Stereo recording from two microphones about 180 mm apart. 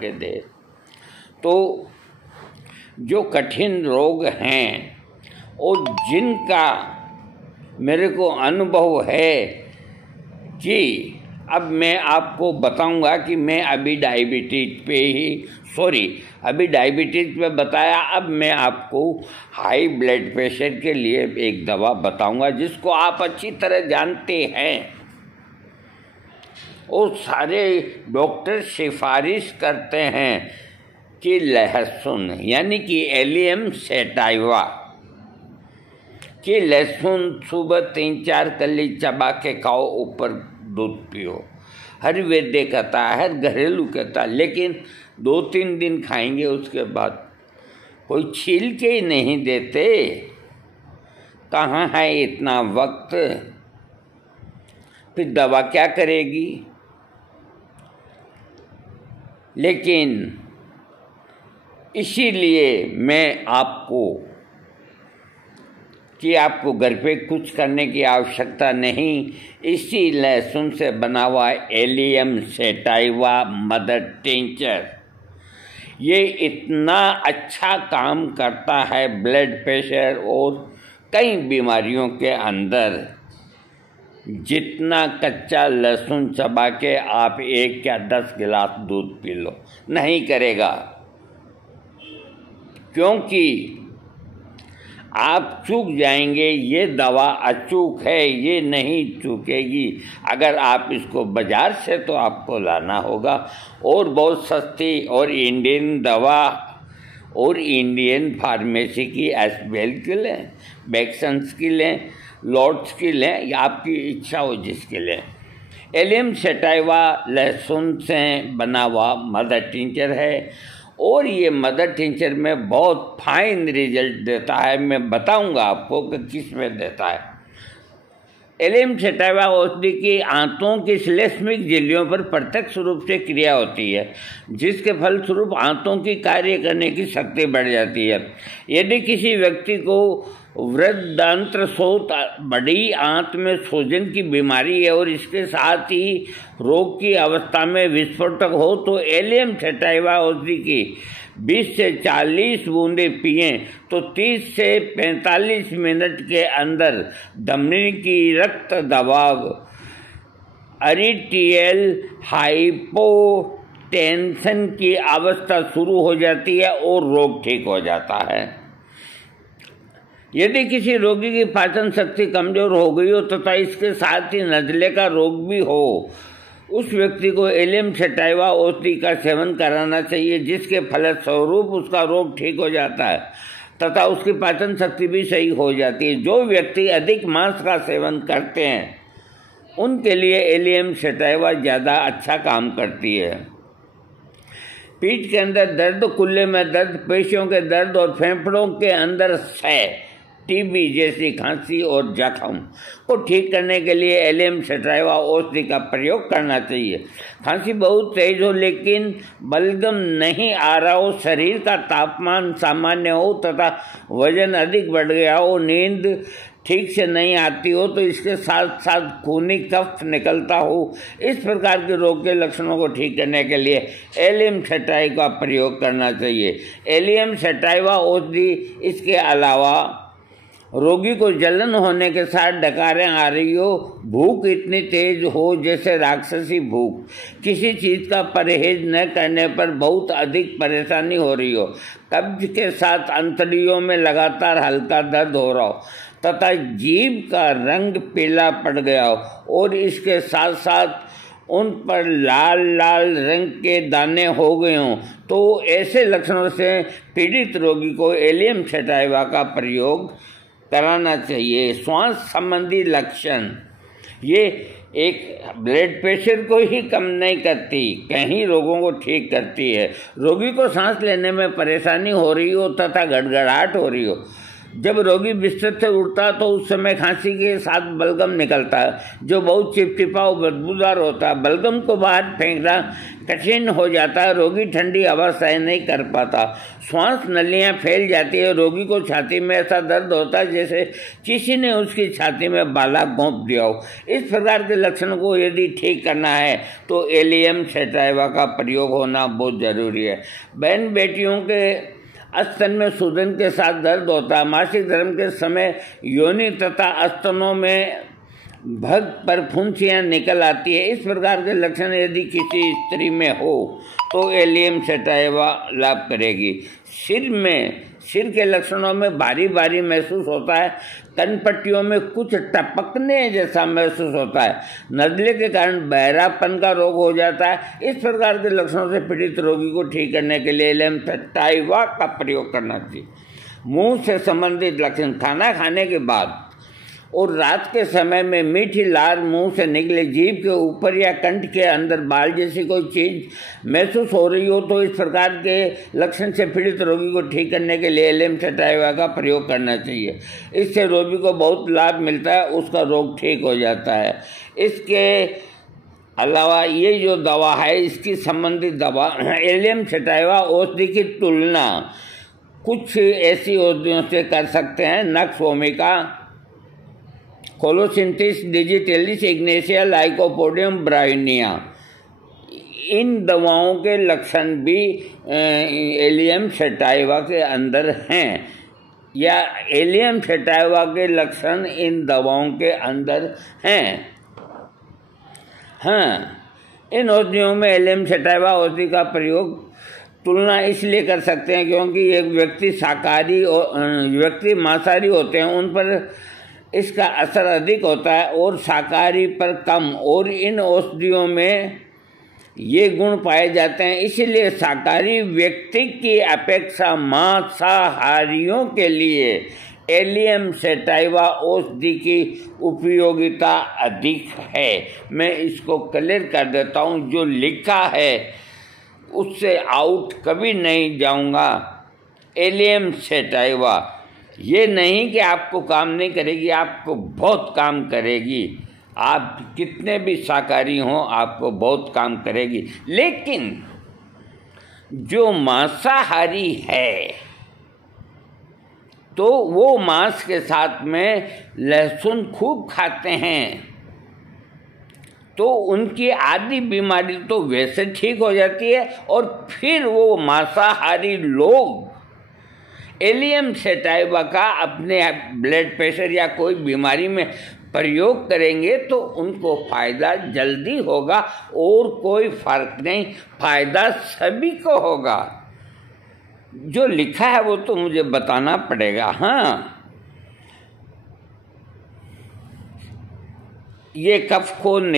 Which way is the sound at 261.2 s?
15° left (ahead or behind).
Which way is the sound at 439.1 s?
Centre (ahead or behind).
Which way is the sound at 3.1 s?
Centre (ahead or behind).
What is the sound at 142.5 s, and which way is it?
A man's voice, 5° left (ahead or behind).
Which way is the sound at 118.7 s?
Centre (ahead or behind).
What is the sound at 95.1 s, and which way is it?
A man's voice, centre (ahead or behind).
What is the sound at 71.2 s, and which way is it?
A man's voice, 5° left (ahead or behind).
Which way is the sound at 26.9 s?
Centre (ahead or behind).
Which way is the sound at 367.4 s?
20° left (ahead or behind).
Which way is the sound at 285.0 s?
15° left (ahead or behind).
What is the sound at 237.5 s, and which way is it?
A man's voice, 15° left (ahead or behind).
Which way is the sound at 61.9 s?
Centre (ahead or behind).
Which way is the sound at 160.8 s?
10° left (ahead or behind).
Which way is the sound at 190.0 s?
10° left (ahead or behind).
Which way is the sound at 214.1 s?
15° left (ahead or behind).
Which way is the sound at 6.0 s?
Centre (ahead or behind).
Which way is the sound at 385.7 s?
15° left (ahead or behind).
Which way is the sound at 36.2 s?
Centre (ahead or behind).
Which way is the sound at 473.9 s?
10° left (ahead or behind).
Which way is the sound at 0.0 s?
5° left (ahead or behind).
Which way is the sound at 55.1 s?
Centre (ahead or behind).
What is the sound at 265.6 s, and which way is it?
A man's voice, 5° left (ahead or behind).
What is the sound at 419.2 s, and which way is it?
Speech, centre (ahead or behind).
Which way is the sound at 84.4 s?
5° left (ahead or behind).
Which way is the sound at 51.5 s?
Centre (ahead or behind).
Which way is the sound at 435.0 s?
Centre (ahead or behind).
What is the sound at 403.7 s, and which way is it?
A man's voice, 15° left (ahead or behind).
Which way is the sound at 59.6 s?
Centre (ahead or behind).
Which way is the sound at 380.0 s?
15° left (ahead or behind).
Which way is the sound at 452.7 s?
5° right (ahead or behind).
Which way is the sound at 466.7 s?
Centre (ahead or behind).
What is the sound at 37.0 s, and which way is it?
A man's voice, centre (ahead or behind).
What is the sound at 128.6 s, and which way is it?
A man's voice, centre (ahead or behind).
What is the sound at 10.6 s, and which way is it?
A man's voice, centre (ahead or behind).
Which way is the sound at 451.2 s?
5° right (ahead or behind).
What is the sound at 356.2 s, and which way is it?
A man's voice, 15° left (ahead or behind).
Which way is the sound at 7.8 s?
Centre (ahead or behind).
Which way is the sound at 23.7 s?
Centre (ahead or behind).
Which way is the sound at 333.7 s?
20° left (ahead or behind).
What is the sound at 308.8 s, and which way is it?
A man's voice, 15° left (ahead or behind).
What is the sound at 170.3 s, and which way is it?
A man's voice, 5° left (ahead or behind).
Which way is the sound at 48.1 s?
5° left (ahead or behind).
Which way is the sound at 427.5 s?
5° right (ahead or behind).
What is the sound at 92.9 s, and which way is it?
A man's voice, 5° left (ahead or behind).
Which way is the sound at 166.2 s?
10° left (ahead or behind).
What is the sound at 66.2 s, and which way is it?
A man's voice, centre (ahead or behind).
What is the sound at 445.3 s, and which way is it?
Speech, centre (ahead or behind).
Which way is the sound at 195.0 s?
15° left (ahead or behind).